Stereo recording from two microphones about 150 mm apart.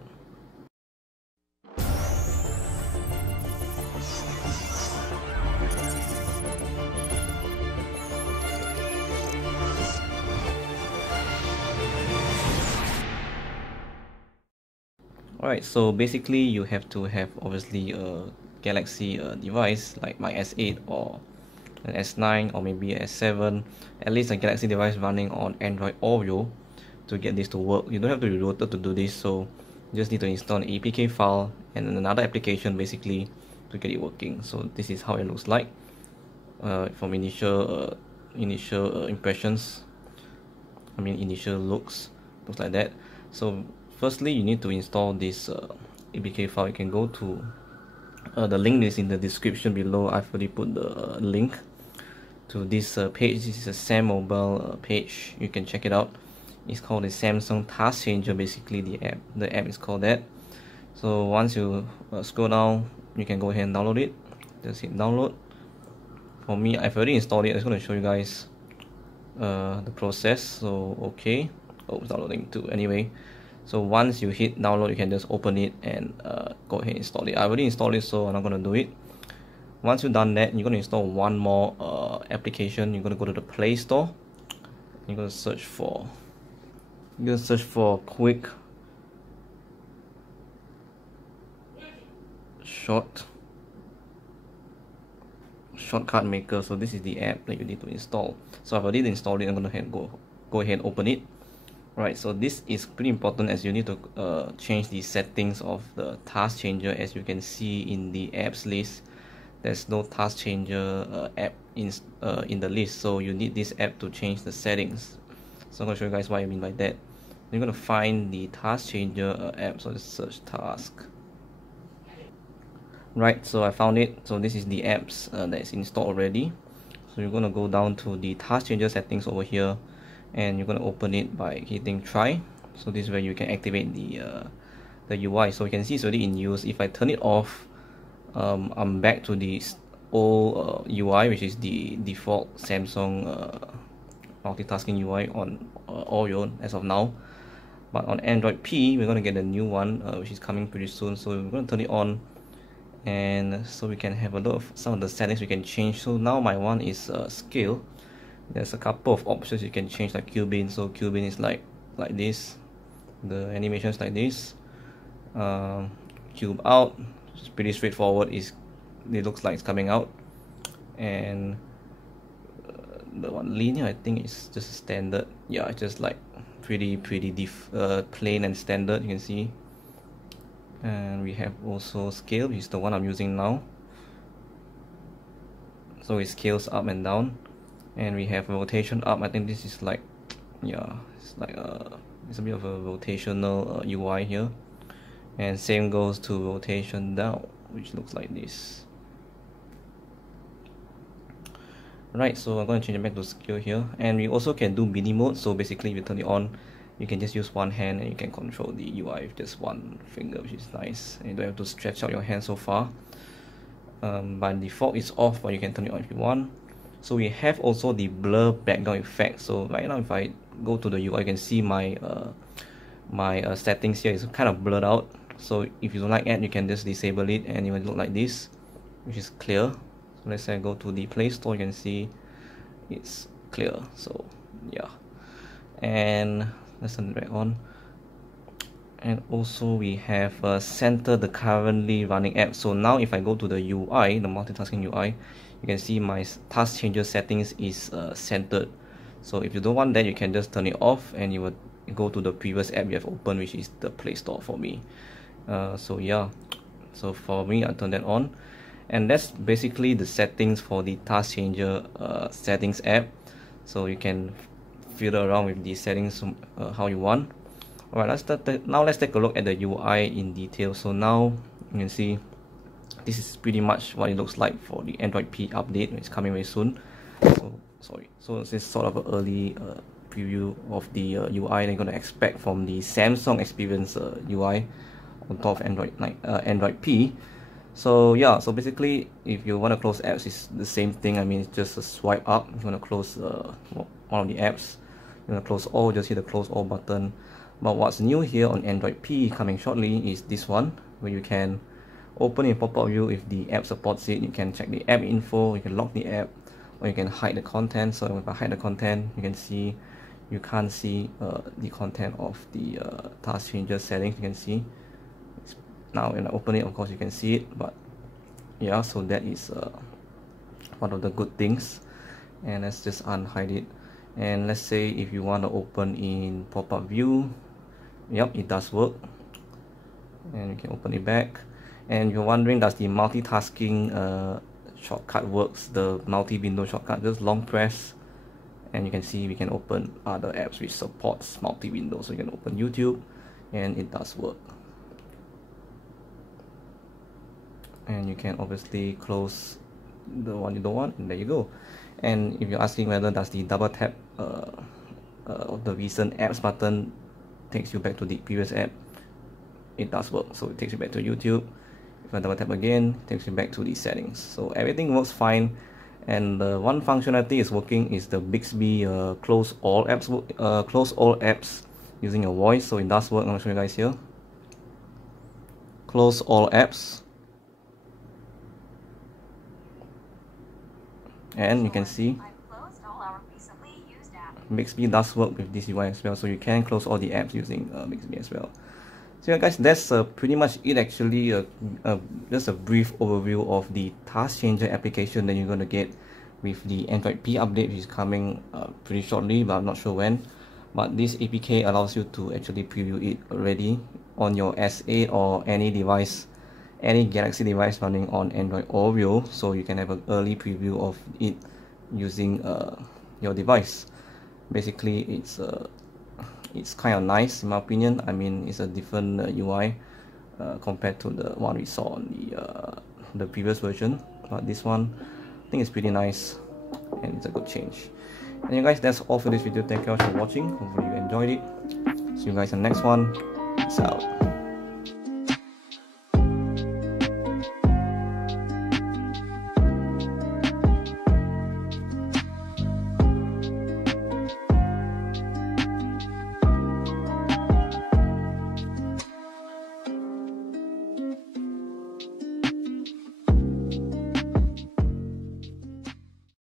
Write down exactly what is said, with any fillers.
Alright, so basically you have to have obviously a Galaxy uh, device like my S eight or an S nine or maybe a S seven, at least a Galaxy device running on Android Oreo to get this to work. You don't have to be routed to do this, so you just need to install an A P K file and another application basically to get it working. So this is how it looks like uh, from initial uh, initial uh, impressions. I mean initial looks, looks like that. So firstly, you need to install this uh, A P K file. You can go to uh, the link is in the description below. I've already put the uh, link to this uh, page. This is a Sam Mobile uh, page. You can check it out. It's called the Samsung Task Changer. Basically, the app. The app is called that. So once you uh, scroll down, you can go ahead and download it. Just hit download. For me, I've already installed it. I'm just going to show you guys uh, the process. So okay. Oh, it's downloading too. Anyway. So once you hit download, you can just open it and uh, go ahead and install it. I already installed it, so I'm not going to do it. Once you've done that, you're going to install one more uh, application. You're going to go to the Play Store. You're going to search for you're going to search for Quick Short Shortcut Maker. So this is the app that you need to install. So I've already installed it. I'm going to go go ahead and open it. Right, so this is pretty important as you need to uh, change the settings of the task changer. As you can see in the apps list, there's no task changer uh, app in, uh, in the list, so you need this app to change the settings. So I'm going to show you guys what I mean by that. You're going to find the task changer uh, app, so just search task. Right, so I found it. So this is the apps uh, that is installed already. So you're going to go down to the task changer settings over here, and you're going to open it by hitting try. So this is where you can activate the uh, the U I. So you can see it's already in use. If I turn it off, um, I'm back to the old uh, U I, which is the default Samsung uh, multitasking U I on uh, Oreo as of now. But on Android P, we're going to get a new one uh, which is coming pretty soon. So we're going to turn it on, and so we can have a lot of some of the settings we can change. So now my one is uh, scale. There's a couple of options you can change, like Cubin. So Cubin is like like this, the animations like this. Um, cube out, it's pretty straightforward. Is it looks like it's coming out, and uh, the one linear I think is just standard. Yeah, it's just like pretty pretty diff, uh, plain and standard. You can see, and we have also scale, which is the one I'm using now. So it scales up and down. And we have rotation up. I think this is like, yeah, it's like a, it's a bit of a rotational uh, U I here. And same goes to rotation down, which looks like this. Right, so I'm going to change it back to scale here. And we also can do mini mode. So basically, if you turn it on, you can just use one hand and you can control the U I with just one finger, which is nice. And you don't have to stretch out your hand so far. Um, by default, it's off, but you can turn it on if you want. So we have also the blur background effect. So right now, if I go to the U I, you can see my uh, my uh, settings here is kind of blurred out. So if you don't like it, you can just disable it and it will look like this, which is clear. So let's say I go to the Play Store, you can see it's clear. So yeah, and let's turn it back on. And also we have uh, center the currently running app. So now if I go to the U I, the multitasking U I, you can see my task changer settings is uh, centered. So if you don't want that, you can just turn it off and you will go to the previous app you have opened, which is the Play Store for me. Uh, so yeah, so for me, I'll turn that on. And that's basically the settings for the task changer uh, settings app. So you can fiddle around with these settings uh, how you want. Alright, let's start now let's take a look at the U I in detail. So now you can see this is pretty much what it looks like for the Android P update. It's coming very soon. So sorry, so this is sort of an early uh, preview of the uh, U I they're going to expect from the Samsung Experience uh, U I on top of Android nine, uh, Android P. So yeah, so basically if you want to close apps, it's the same thing. I mean, it's just a swipe up. If you want to close uh, one of the apps, you want to close all, just hit the close all button. But what's new here on Android P coming shortly is this one, where you can open in pop-up view if the app supports it. You can check the app info, you can lock the app, or you can hide the content. So if I hide the content, you can see you can't see uh, the content of the uh, task changer settings. You can see it's now when I open it, of course you can see it, but yeah, so that is uh, one of the good things. And let's just unhide it. And let's say if you want to open in pop-up view, yep, it does work. And you can open it back. And you're wondering, does the multitasking uh, shortcut works, the multi-window shortcut? Just long press and you can see we can open other apps which supports multi-window. So you can open YouTube and it does work. And you can obviously close the one you don't want, and there you go. And if you're asking whether does the double tap uh, uh, of the recent apps button takes you back to the previous app, it does work. So it takes you back to YouTube. If I double tap again, it takes you back to the settings. So everything works fine. And the one functionality is working is the Bixby uh, close all apps, uh, close all apps using your voice. So it does work. I'm gonna show you guys here. Close all apps. And you can see Bixby does work with this U I as well, so you can close all the apps using uh, Bixby as well. So yeah guys, that's uh, pretty much it actually, uh, uh, just a brief overview of the task changer application that you're going to get with the Android P update, which is coming uh, pretty shortly, but I'm not sure when. But this A P K allows you to actually preview it already on your S eight or any device, any Galaxy device running on Android Oreo, so you can have an early preview of it using uh, your device. Basically, it's uh, it's kind of nice in my opinion. I mean, it's a different uh, U I uh, compared to the one we saw on the uh, the previous version, but this one I think it's pretty nice and it's a good change. And you guys, that's all for this video. Thank you guys for watching. Hopefully you enjoyed it. See you guys in the next one. Peace out.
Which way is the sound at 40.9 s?
5° left (ahead or behind).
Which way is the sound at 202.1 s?
5° left (ahead or behind).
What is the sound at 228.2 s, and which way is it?
Speech, centre (ahead or behind).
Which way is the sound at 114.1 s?
Centre (ahead or behind).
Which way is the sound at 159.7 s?
5° left (ahead or behind).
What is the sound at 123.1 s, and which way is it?
Speech, 10° left (ahead or behind).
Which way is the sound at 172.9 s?
Centre (ahead or behind).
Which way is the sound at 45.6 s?
5° left (ahead or behind).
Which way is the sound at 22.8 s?
Centre (ahead or behind).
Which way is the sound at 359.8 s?
15° left (ahead or behind).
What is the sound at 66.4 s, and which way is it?
Speech, centre (ahead or behind).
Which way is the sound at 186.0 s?
5° left (ahead or behind).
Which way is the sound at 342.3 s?
10° left (ahead or behind).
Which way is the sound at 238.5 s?
5° left (ahead or behind).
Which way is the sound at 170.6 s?
Centre (ahead or behind).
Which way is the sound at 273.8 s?
5° left (ahead or behind).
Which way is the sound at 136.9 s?
5° left (ahead or behind).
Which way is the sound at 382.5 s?
Centre (ahead or behind).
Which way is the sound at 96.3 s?
10° left (ahead or behind).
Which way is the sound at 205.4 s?
Centre (ahead or behind).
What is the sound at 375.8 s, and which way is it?
Speech, 25° left (ahead or behind).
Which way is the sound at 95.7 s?
10° left (ahead or behind).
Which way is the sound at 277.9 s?
5° left (ahead or behind).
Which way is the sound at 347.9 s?
20° left (ahead or behind).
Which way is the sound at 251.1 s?
5° left (ahead or behind).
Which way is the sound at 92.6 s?
10° left (ahead or behind).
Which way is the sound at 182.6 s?
Centre (ahead or behind).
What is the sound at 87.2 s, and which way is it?
Speech, 20° left (ahead or behind).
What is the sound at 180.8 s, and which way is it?
Speech, centre (ahead or behind).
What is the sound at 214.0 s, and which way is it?
Speech, centre (ahead or behind).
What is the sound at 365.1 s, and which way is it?
Speech, 15° left (ahead or behind).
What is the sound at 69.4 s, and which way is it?
Speech, 5° left (ahead or behind).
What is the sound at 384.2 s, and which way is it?
Speech, 10° left (ahead or behind).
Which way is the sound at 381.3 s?
15° left (ahead or behind).